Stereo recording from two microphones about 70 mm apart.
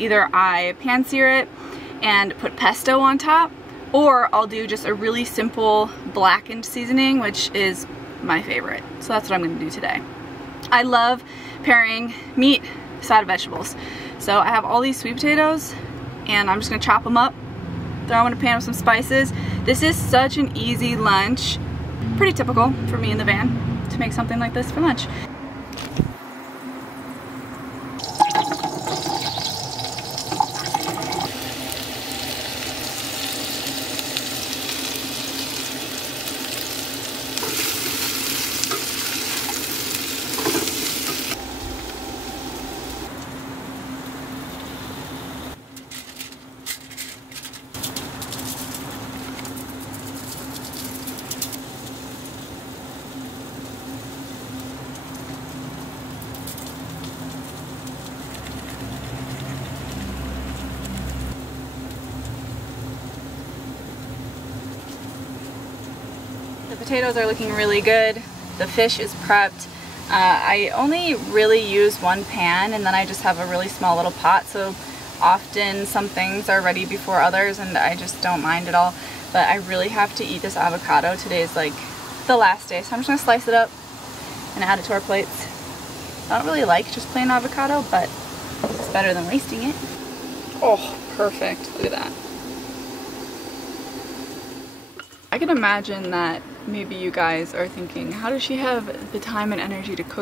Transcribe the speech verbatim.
either I pan sear it and put pesto on top, or I'll do just a really simple blackened seasoning, which is my favorite. So that's what I'm gonna do today. I love pairing meat, side of vegetables. So I have all these sweet potatoes and I'm just gonna chop them up, throw them in a pan with some spices. This is such an easy lunch. Pretty typical for me in the van to make something like this for lunch. Potatoes are looking really good. The fish is prepped. Uh, I only really use one pan, and then I just have a really small little pot, so often some things are ready before others and I just don't mind at all. But I really have to eat this avocado. Today's like the last day, so I'm just gonna slice it up and add it to our plates. I don't really like just plain avocado, but it's better than wasting it. Oh, perfect. Look at that. I can imagine that maybe you guys are thinking, how does she have the time and energy to cook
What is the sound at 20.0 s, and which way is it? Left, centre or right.
Speech, centre.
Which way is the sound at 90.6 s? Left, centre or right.
Centre.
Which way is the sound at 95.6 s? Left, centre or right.
Centre.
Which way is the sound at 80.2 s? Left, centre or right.
Centre.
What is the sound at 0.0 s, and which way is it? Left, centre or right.
A woman's voice, centre.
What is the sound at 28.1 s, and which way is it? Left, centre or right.
Water, right.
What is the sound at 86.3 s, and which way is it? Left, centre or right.
Speech, centre.